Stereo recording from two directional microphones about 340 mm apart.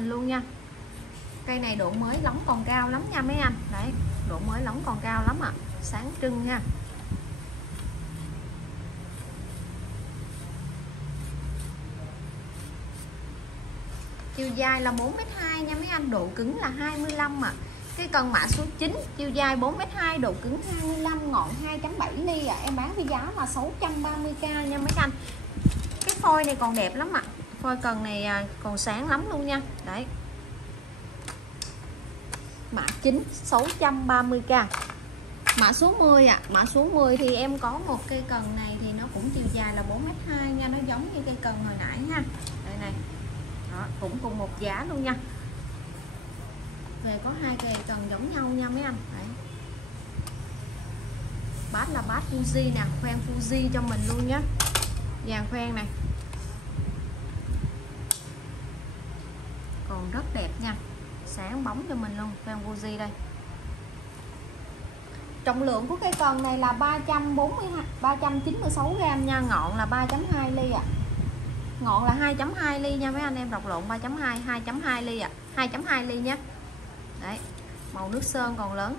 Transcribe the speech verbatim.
luôn nha. Cây này độ mới lóng còn cao lắm nha mấy anh. Đấy, độ mới lóng còn cao lắm ạ. À. Sáng trưng nha. Chiều dài là bốn mét hai nha mấy anh, độ cứng là hai mươi lăm ạ. À. Cái cần mã số chín, chiều dài bốn mét hai, độ cứng hai mươi lăm, ngọn hai chấm bảy ly ạ. À. Em bán với giá là sáu trăm ba mươi k nha mấy anh. Cái phôi này còn đẹp lắm ạ. À. Phôi cần này còn sáng lắm luôn nha. Đấy. Mã chín sáu trăm ba mươi k. Mã số mười ạ. À. Mã số mười thì em có một cây cần này thì nó cũng chiều dài là bốn mét hai nha, nó giống như cây cần hồi nãy ha. Đây này. Đó, cũng cùng một giá luôn nha. Về có hai cây cần giống nhau nha mấy anh. Đấy. Bát là bát Fuji nè, khoen Fuji cho mình luôn nhé. Dàn khoen này. Còn rất đẹp nha. Sáng bóng cho mình luôn, khoen Fuji đây. Trọng lượng của cây cần này là ba trăm bốn mươi hai, ba trăm chín mươi sáu gam nha, ngọn là ba chấm hai ly ạ. À. Ngọn là hai chấm hai ly nha mấy anh em, đọc lộn ba chấm hai, hai chấm hai ly ạ. À. hai chấm hai ly nhé. Đấy, màu nước sơn còn lớn.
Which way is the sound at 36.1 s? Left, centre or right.
Centre.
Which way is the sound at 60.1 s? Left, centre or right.
Centre.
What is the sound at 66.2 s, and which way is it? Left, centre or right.
Speech, centre.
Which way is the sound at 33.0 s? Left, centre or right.
Centre.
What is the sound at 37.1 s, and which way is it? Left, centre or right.
A woman's voice, centre.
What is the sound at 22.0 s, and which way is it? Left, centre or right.
A woman's voice, centre.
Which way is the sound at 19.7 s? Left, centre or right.
Centre.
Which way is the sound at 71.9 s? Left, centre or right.
Centre.